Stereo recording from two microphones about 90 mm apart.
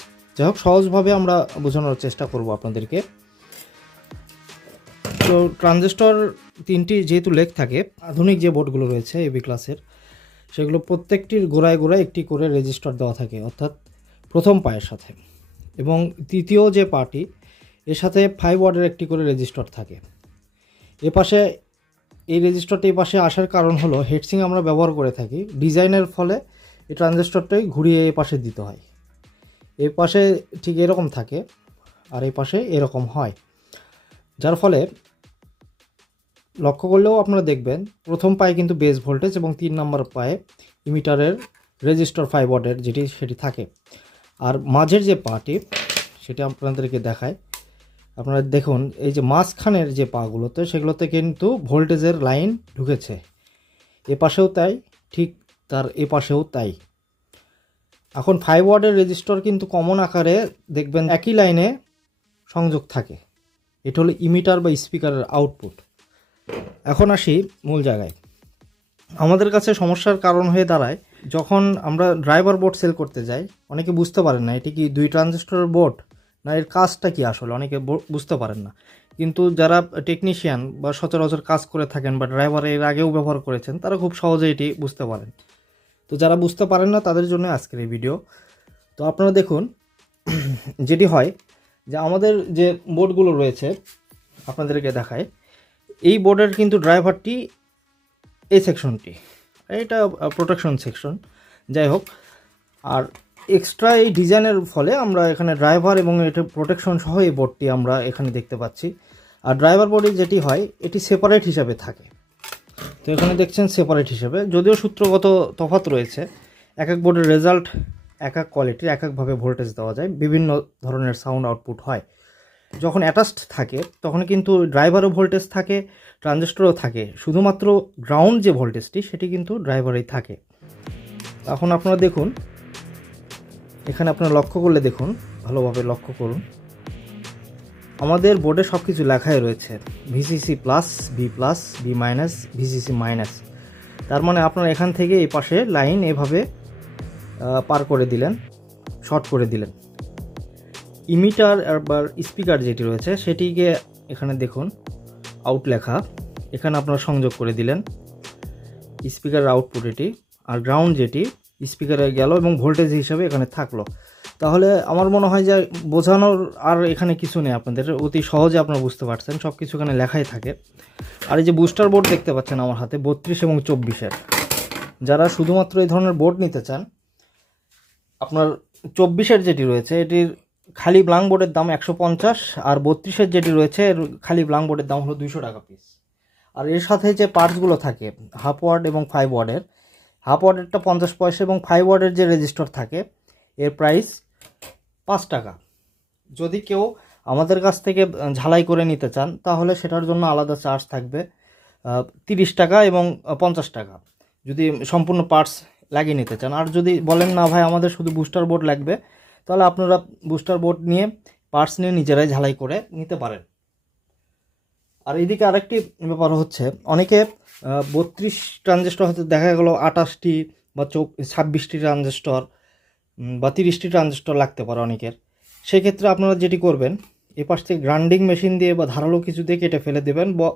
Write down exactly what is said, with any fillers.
যাই হোক, সহজভাবে আমরা বোঝানোর চেষ্টা করব আপনাদেরকে। তো ট্রানজিস্টর তিনটি যেহেতু লেগ থাকে, আধুনিক যে বোর্ডগুলো রয়েছে এবি ক্লাসের, সেগুলো প্রত্যেকটির গোড়ায় গোড়ায় একটি করে রেজিস্টার দেওয়া থাকে, অর্থাৎ প্রথম পায়ের সাথে, এবং তৃতীয় যে পাটি এর সাথে ফাইভ ওয়াটের একটি করে রেজিস্টার থাকে। এ পাশে এই রেজিস্টারটি এই পাশে আসার কারণ হলো হেডসিং আমরা ব্যবহার করে থাকি, ডিজাইনের ফলে এই ট্রানজিস্টরটাই ঘুরিয়ে এই পাশে দিতে হয়। এই পাশে ঠিক এরকম থাকে আর এই পাশে এরকম হয়, যার ফলে লক্ষ্য করলেও আপনারা দেখবেন প্রথম পায়ে কিন্তু বেস ভোল্টেজ এবং তিন নম্বর পায়ে ইমিটারের রেজিস্টার ফাইভ ওয়াটের যেটি সেটি থাকে। আর মাঝের যে পাটি সেটা আপনাদেরকে দেখায়, আপনারা দেখুন এই যে মাঝখানের যে পাগুলোতে সেগুলোতে কিন্তু ভোল্টেজের লাইন ঢুকেছে, এ পাশেও তাই, ঠিক তার এ পাশেও তাই। এখন ফাইভ ওয়াটের রেজিস্টার কিন্তু কমন আকারে দেখবেন একই লাইনে সংযোগ থাকে, এটা হলো ইমিটার বা স্পিকারের আউটপুট। এখন আসি মূল জায়গায়। আমাদের কাছে সমস্যার কারণ হয়ে দাঁড়ায় যখন আমরা ড্রাইভার বোর্ড সেল করতে যাই, অনেকে বুঝতে পারেন না এটি কি দুই ট্রানজিস্টরের বোর্ড না এর কাজটা কি, আসলে অনেকে বুঝতে পারেন না। কিন্তু যারা টেকনিশিয়ান বা সচরাচর কাজ করে থাকেন বা ড্রাইভার এর আগেও ব্যবহার করেছেন, তারা খুব সহজে এটি বুঝতে পারেন। তো যারা বুঝতে পারেন না তাদের জন্য আজকের এই ভিডিও। তো আপনারা দেখুন যেটি হয় যে আমাদের যে বোর্ডগুলো রয়েছে আপনাদেরকে দেখায়, এই বোর্ডের কিন্তু ড্রাইভারটি এই সেকশনটি, এটা প্রোটেকশন সেকশন, যাই হোক। আর এক্সট্রা এই ডিজাইনের ফলে আমরা এখানে ড্রাইভার এবং এটা প্রোটেকশন সহ এই বোর্ডটি আমরা এখানে দেখতে পাচ্ছি। আর ড্রাইভার বোর্ডে যেটি হয় এটি সেপারেট হিসাবে থাকে, তো এখানে দেখছেন সেপারেট হিসেবে, যদিও সূত্রগত তফাৎ রয়েছে। এক এক বোর্ডের রেজাল্ট এক এক কোয়ালিটির, এক একভাবে ভোল্টেজ দেওয়া যায়, বিভিন্ন ধরনের সাউন্ড আউটপুট হয়। যখন অ্যাটাচড থাকে তখন কিন্তু ড্রাইভারও ভোল্টেজ থাকে, ট্রানজিস্টরও থাকে, শুধুমাত্র গ্রাউন্ড যে ভোল্টেজটি সেটি কিন্তু ড্রাইভারেই থাকে। এখন আপনারা দেখুন এখানে আপনারা লক্ষ্য করলে দেখুন, ভালোভাবে লক্ষ্য করুন, আমাদের বোর্ডে সব কিছু লেখাই রয়েছে, VCC plus, B plus, B minus, VCC minus. তার মানে আপনারা এখান থেকে এই পাশে লাইন এভাবে পার করে দিলেন, শর্ট করে দিলেন। ইমিটার বা স্পিকার যেটি রয়েছে সেটিকে এখানে দেখুন আউট লেখা, এখানে আপনারা সংযোগ করে দিলেন স্পিকারের আউটপুট এটি, আর গ্রাউন্ড যেটি স্পিকারে গেল এবং ভোল্টেজ হিসাবে এখানে থাকলো। তাহলে আমার মনে হয় যে বোঝানোর আর এখানে কিছু নেই, আপনাদের অতি সহজে আপনারা বুঝতে পারছেন, সব কিছু এখানে লেখাই থাকে। আর এই যে বুস্টার বোর্ড দেখতে পাচ্ছেন আমার হাতে বত্রিশ এবং চব্বিশের, যারা শুধুমাত্র এই ধরনের বোর্ড নিতে চান, আপনার চব্বিশের যেটি রয়েছে এটির খালি ব্ল্যাঙ্ক বোর্ডের দাম একশো পঞ্চাশ, আর বত্রিশের যেটি রয়েছে এর খালি ব্ল্যাঙ্ক বোর্ডের দাম হলো দুইশো টাকা পিস। আর এর সাথে যে পার্টসগুলো থাকে হাফ ওয়ার্ড এবং ফাইভ ওয়ার্ডের, হাফ ওয়ার্ডেরটা পঞ্চাশ পয়সা এবং ফাইভ ওয়ার্ডের যে রেজিস্টার থাকে এর প্রাইস পাঁচ টাকা। যদি কেউ আমাদের কাছ থেকে ঝালাই করে নিতে চান তাহলে সেটার জন্য আলাদা চার্জ থাকবে তিরিশ টাকা এবং পঞ্চাশ টাকা যদি সম্পূর্ণ পার্টস লাগিয়ে নিতে চান। আর যদি বলেন না ভাই আমাদের শুধু বুস্টার বোর্ড লাগবে, তাহলে আপনারা বুস্টার বোর্ড নিয়ে পার্টস নিয়ে নিজেরাই ঝালাই করে নিতে পারেন। আর এইদিকে আরেকটি ব্যাপার হচ্ছে, অনেকে বত্রিশ ট্রানজিস্টর হয়তো দেখা গেল আঠাশটি বা চৌ ছাব্বিশটি ট্রানজিস্টর বা তিরিশটি ট্রানজিস্টর লাগতে পারে অনেকের। সেই ক্ষেত্রে আপনারা যেটি করবেন, এ পাশ থেকে গ্রাইন্ডিং মেশিন দিয়ে বা ধারালো কিছু দিয়ে কেটে ফেলে দেবেন,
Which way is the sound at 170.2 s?
Centre (ahead or behind).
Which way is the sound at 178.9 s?
15° left (ahead or behind).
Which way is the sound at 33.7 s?
55° left (ahead or behind).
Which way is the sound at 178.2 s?
35° left (ahead or behind).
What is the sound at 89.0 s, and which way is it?
Speech, 45° left (ahead or behind).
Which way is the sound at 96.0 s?
Centre (ahead or behind).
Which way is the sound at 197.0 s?
30° left (ahead or behind).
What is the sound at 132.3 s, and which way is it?
Music, centre (ahead or behind).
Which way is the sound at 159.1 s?
20° left (ahead or behind).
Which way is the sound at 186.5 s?
35° left (ahead or behind).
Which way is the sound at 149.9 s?
Centre (ahead or behind).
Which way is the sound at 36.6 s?
75° left (ahead or behind).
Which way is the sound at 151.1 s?
20° left (ahead or behind).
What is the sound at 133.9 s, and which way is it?
Speech, 35° left (ahead or behind).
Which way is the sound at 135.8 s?
20° left (ahead or behind).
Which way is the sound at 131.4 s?
15° left (ahead or behind).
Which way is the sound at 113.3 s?
60° left (ahead or behind).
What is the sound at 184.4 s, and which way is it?
Speech, 15° left (ahead or behind).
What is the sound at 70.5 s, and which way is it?
Speech, 20° left (ahead or behind).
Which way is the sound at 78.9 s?
15° left (ahead or behind).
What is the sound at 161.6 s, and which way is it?
Speech, 20° left (ahead or behind).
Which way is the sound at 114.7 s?
5° left (ahead or behind).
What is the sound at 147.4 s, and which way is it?
Speech, 35° left (ahead or behind).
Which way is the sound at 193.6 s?
30° left (ahead or behind).